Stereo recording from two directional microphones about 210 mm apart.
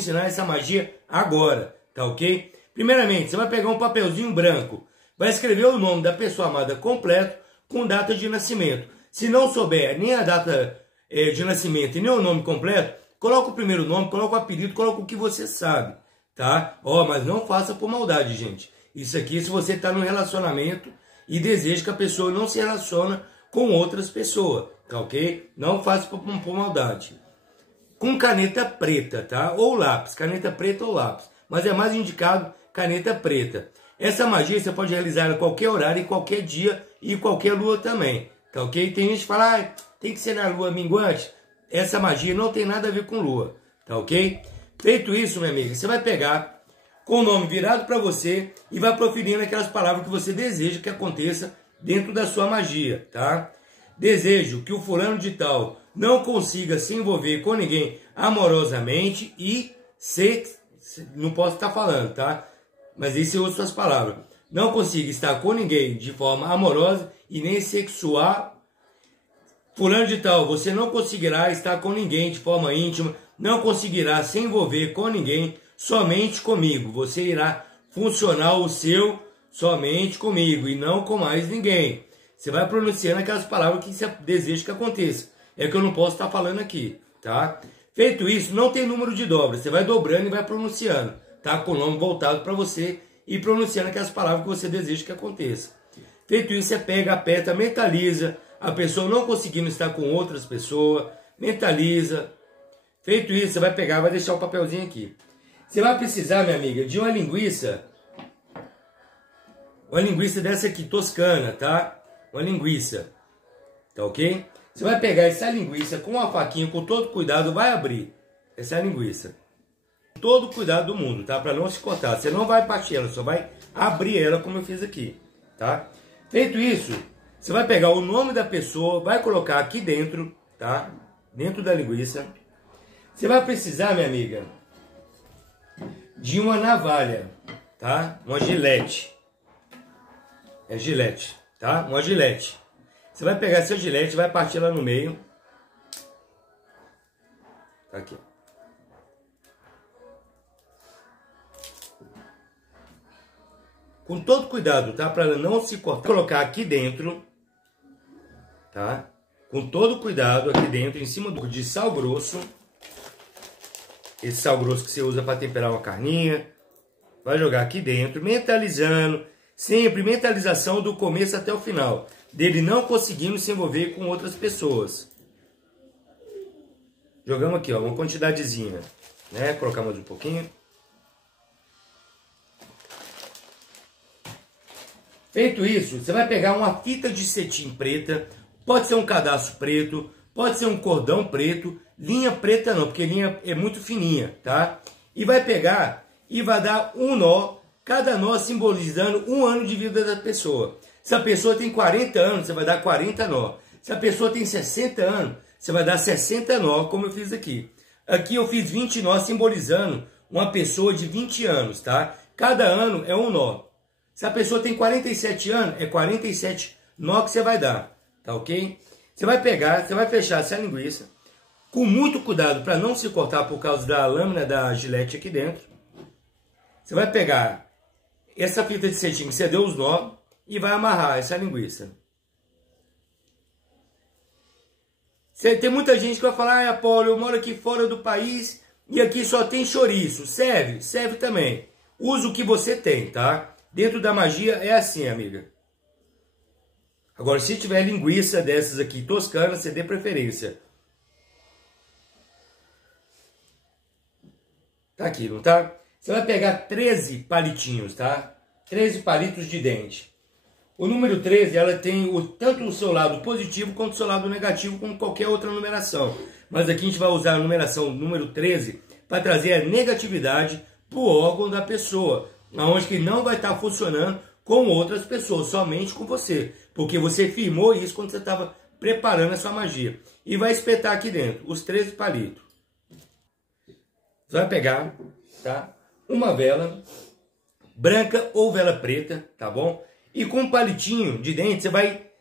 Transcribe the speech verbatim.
ensinar essa magia agora, tá ok? Primeiramente, você vai pegar um papelzinho branco, vai escrever o nome da pessoa amada completo com data de nascimento. Se não souber nem a data é, de nascimento e nem o nome completo, coloca o primeiro nome, coloca o apelido, coloca o que você sabe, tá? Ó, mas não faça por maldade, gente. Isso aqui se você está num relacionamento e deseja que a pessoa não se relaciona com outras pessoas, tá ok? Não faça por, por maldade. Com caneta preta, tá? Ou lápis, caneta preta ou lápis. Mas é mais indicado caneta preta. Essa magia você pode realizar a qualquer horário, em qualquer dia e em qualquer lua também, tá ok? Tem gente que fala, ah, tem que ser na lua minguante. Essa magia não tem nada a ver com lua, tá ok? Feito isso, minha amiga, você vai pegar com o nome virado para você e vai proferindo aquelas palavras que você deseja que aconteça dentro da sua magia, tá? Desejo que o fulano de tal não consiga se envolver com ninguém amorosamente e se, não posso estar falando, tá? Mas isso é outras palavras. Não consiga estar com ninguém de forma amorosa e nem sexual. Fulano de tal, você não conseguirá estar com ninguém de forma íntima, não conseguirá se envolver com ninguém somente comigo. Você irá funcionar o seu somente comigo e não com mais ninguém. Você vai pronunciando aquelas palavras que você deseja que aconteça. É que eu não posso estar falando aqui, tá? Feito isso, não tem número de dobra. Você vai dobrando e vai pronunciando, tá? Com o nome voltado para você e pronunciando aquelas palavras que você deseja que aconteça. Feito isso, você pega, aperta, mentaliza. A pessoa não conseguindo estar com outras pessoas, mentaliza. Feito isso, você vai pegar, vai deixar o papelzinho aqui. Você vai precisar, minha amiga, de uma linguiça. Uma linguiça dessa aqui, toscana, tá? Uma linguiça, tá ok? Você vai pegar essa linguiça com uma faquinha, com todo cuidado, vai abrir essa linguiça. Todo cuidado do mundo, tá? Para não se cortar. Você não vai partir ela, só vai abrir ela como eu fiz aqui, tá? Feito isso, você vai pegar o nome da pessoa, vai colocar aqui dentro, tá? Dentro da linguiça. Você vai precisar, minha amiga, de uma navalha, tá? Uma gilete. É gilete, tá? Uma gilete. Você vai pegar seu gilete, vai partir lá no meio. Tá aqui. Com todo cuidado, tá? Para ela não se cortar. Vou colocar aqui dentro, tá? Com todo cuidado aqui dentro, em cima do de sal grosso. Esse sal grosso que você usa para temperar uma carninha. Vai jogar aqui dentro, mentalizando. Sempre mentalização do começo até o final. Dele não conseguindo se envolver com outras pessoas. Jogamos aqui, ó, uma quantidadezinha, né? Colocar mais um pouquinho. Feito isso, você vai pegar uma fita de cetim preta. Pode ser um cadastro preto, pode ser um cordão preto. Linha preta não, porque linha é muito fininha, tá? E vai pegar e vai dar um nó. Cada nó simbolizando um ano de vida da pessoa. Se a pessoa tem quarenta anos, você vai dar quarenta nó. Se a pessoa tem sessenta anos, você vai dar sessenta nó, como eu fiz aqui. Aqui eu fiz vinte nó, simbolizando uma pessoa de vinte anos, tá? Cada ano é um nó. Se a pessoa tem quarenta e sete anos, é quarenta e sete nó que você vai dar, tá ok? Você vai pegar, você vai fechar essa linguiça, com muito cuidado para não se cortar por causa da lâmina da gilete aqui dentro. Você vai pegar essa fita de cetim que você deu os nó e vai amarrar essa linguiça. Você, tem muita gente que vai falar, ah, Apolo, eu moro aqui fora do país e aqui só tem chouriço. Serve? Serve também. Usa o que você tem, tá? Dentro da magia é assim, amiga. Agora, se tiver linguiça dessas aqui toscanas, você dê preferência. Tá aqui, não tá? Você vai pegar treze palitinhos, tá? treze palitos de dente. O número treze, ela tem o, tanto o seu lado positivo quanto o seu lado negativo, como qualquer outra numeração. Mas aqui a gente vai usar a numeração número treze para trazer a negatividade para o órgão da pessoa, onde que não vai estar funcionando com outras pessoas, somente com você. Porque você firmou isso quando você estava preparando a sua magia. E vai espetar aqui dentro os treze palitos. Você vai pegar, tá? Uma vela branca ou vela preta, tá bom? E com um palitinho de dente, você vai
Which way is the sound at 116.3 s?
10° left (ahead or behind).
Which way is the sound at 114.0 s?
10° left (ahead or behind).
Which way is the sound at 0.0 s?
10° left (ahead or behind).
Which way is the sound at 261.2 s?
5° left (ahead or behind).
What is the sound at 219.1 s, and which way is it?
Speech, 10° left (ahead or behind).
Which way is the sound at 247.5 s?
10° left (ahead or behind).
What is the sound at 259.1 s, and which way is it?
Speech, 10° left (ahead or behind).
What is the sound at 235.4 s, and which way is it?
Speech, 10° left (ahead or behind).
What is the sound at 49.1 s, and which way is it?
A man's voice, 10° left (ahead or behind).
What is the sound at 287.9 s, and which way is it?
A man's voice, 10° left (ahead or behind).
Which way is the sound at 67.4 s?
15° left (ahead or behind).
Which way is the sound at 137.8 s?
10° left (ahead or behind).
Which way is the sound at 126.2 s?
10° left (ahead or behind).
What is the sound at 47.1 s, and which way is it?
A man's voice, 10° left (ahead or behind).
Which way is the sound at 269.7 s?
10° left (ahead or behind).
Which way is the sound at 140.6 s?
10° left (ahead or behind).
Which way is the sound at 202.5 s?
10° left (ahead or behind).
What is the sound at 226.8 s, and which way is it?
Speech, 10° left (ahead or behind).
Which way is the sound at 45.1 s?
10° left (ahead or behind).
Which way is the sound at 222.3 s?
10° left (ahead or behind).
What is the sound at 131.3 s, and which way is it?
Speech, 10° left (ahead or behind).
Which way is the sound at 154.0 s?
10° left (ahead or behind).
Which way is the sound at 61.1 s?
10° left (ahead or behind).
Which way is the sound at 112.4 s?
10° left (ahead or behind).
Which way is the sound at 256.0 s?
5° left (ahead or behind).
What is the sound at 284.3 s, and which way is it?
Speech, 5° left (ahead or behind).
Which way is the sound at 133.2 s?
5° left (ahead or behind).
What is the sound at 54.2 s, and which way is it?
A man's voice, 10° left (ahead or behind).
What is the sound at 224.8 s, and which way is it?
Speech, 10° left (ahead or behind).